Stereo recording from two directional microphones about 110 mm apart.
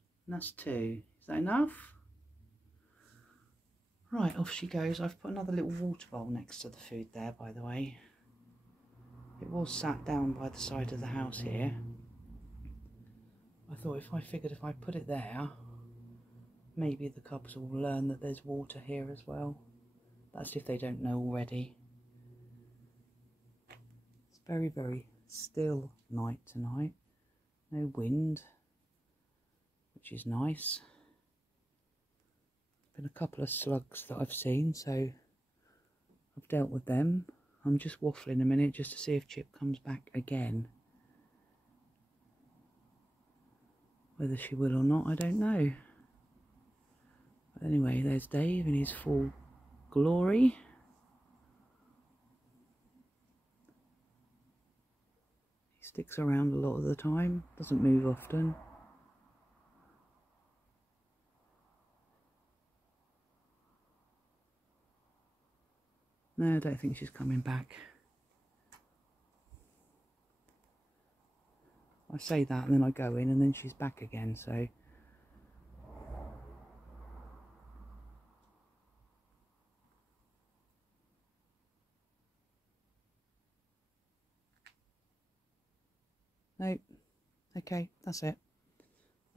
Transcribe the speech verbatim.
And that's two. Is that enough? Right, off she goes. I've put another little water bowl next to the food there, by the way. It was sat down by the side of the house here. I thought if I figured if I put it there, maybe the cubs will learn that there's water here as well. That's if they don't know already. It's very, very still night tonight. No wind, which is nice. Been a couple of slugs that I've seen, so I've dealt with them. I'm just waffling a minute just to see if Chip comes back again. Whether she will or not, I don't know. But anyway, there's Dave in his full glory. He sticks around a lot of the time, doesn't move often. No, I don't think she's coming back. I say that and then I go in and then she's back again, so. Nope. Okay, that's it.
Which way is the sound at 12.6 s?
20° left (ahead or behind).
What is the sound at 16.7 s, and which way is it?
Speech, 5° left (ahead or behind).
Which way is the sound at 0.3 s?
15° left (ahead or behind).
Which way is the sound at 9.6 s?
10° left (ahead or behind).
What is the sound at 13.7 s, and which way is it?
Speech, 15° left (ahead or behind).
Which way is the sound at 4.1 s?
5° left (ahead or behind).